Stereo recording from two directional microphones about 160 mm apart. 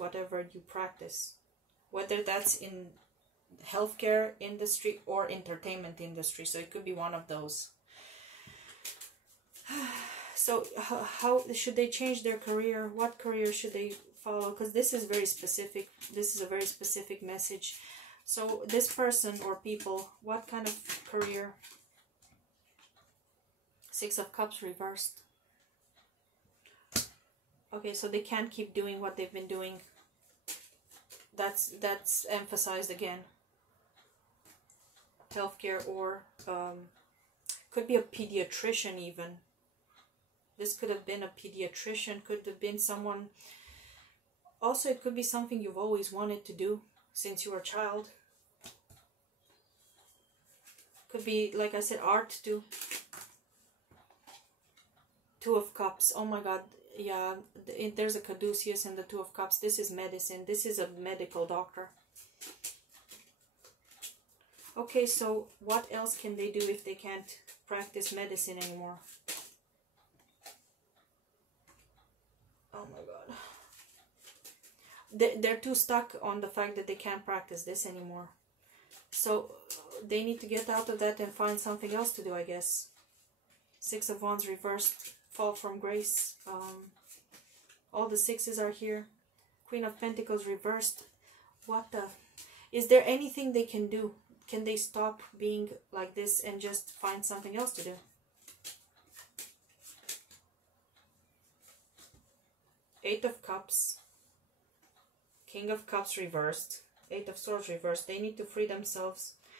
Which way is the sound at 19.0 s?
50° right (ahead or behind).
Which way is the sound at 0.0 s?
45° right (ahead or behind).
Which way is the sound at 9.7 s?
45° right (ahead or behind).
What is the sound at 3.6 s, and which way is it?
Speech, 40° right (ahead or behind).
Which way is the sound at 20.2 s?
55° right (ahead or behind).